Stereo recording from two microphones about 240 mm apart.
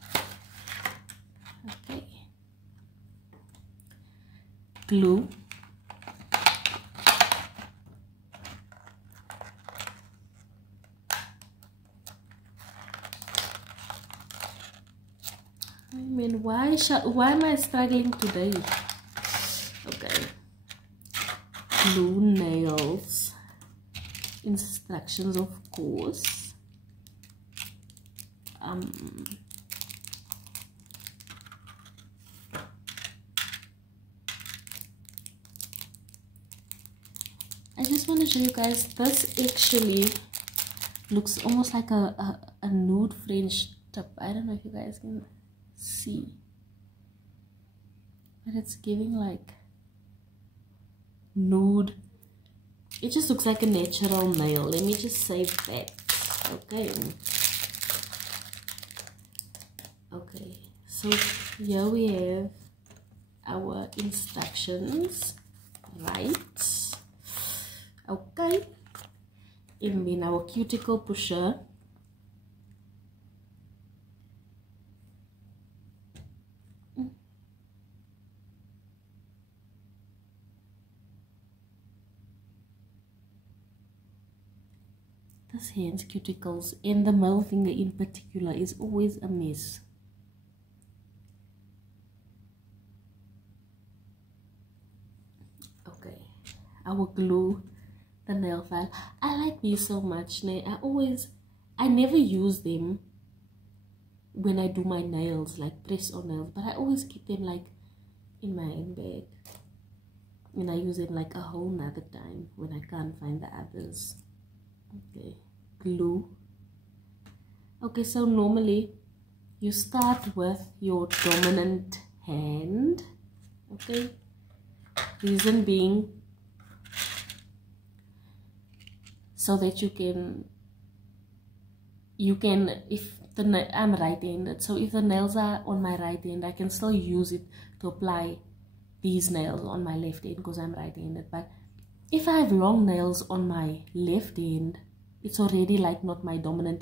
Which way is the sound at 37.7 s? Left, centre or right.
Centre.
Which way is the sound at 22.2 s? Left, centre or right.
Centre.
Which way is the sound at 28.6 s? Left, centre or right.
Right.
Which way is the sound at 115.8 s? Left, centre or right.
Centre.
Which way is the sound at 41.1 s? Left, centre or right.
Centre.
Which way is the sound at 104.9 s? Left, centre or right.
Centre.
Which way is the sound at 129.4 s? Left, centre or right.
Centre.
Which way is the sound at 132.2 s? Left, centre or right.
Centre.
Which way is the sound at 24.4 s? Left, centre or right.
Centre.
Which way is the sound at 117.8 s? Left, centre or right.
Right.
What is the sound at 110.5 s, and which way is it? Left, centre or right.
A woman's voice, centre.